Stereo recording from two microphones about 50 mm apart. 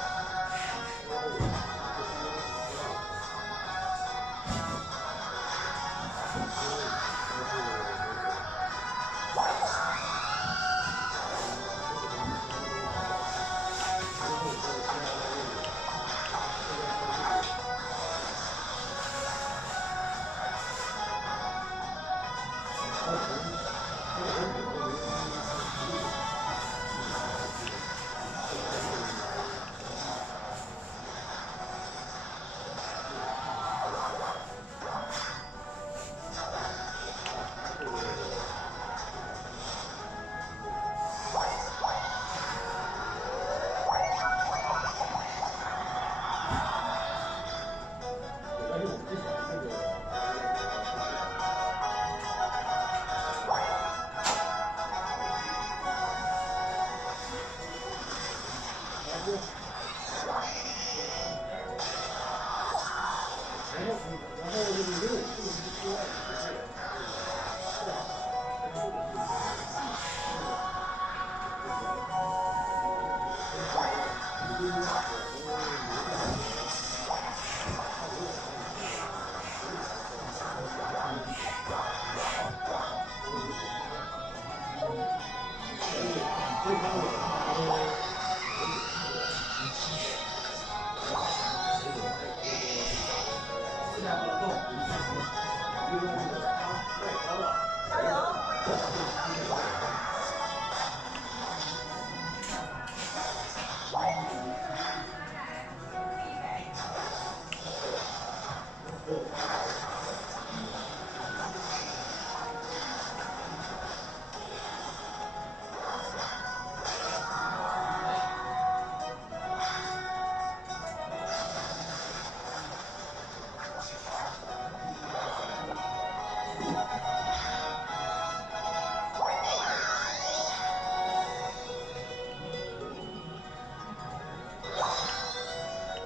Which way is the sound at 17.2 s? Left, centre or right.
Centre.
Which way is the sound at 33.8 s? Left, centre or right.
Centre.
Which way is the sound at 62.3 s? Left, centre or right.
Centre.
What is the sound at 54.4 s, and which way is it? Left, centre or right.
Music, centre.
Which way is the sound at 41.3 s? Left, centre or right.
Centre.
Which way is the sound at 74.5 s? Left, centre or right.
Centre.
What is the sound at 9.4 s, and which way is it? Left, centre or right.
Music, centre.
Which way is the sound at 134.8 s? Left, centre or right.
Centre.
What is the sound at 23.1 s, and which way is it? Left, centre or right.
Music, centre.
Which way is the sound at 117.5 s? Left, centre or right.
Centre.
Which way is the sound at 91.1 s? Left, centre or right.
Centre.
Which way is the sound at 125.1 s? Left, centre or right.
Centre.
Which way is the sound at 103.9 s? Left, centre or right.
Centre.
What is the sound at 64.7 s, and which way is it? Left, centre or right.
Music, centre.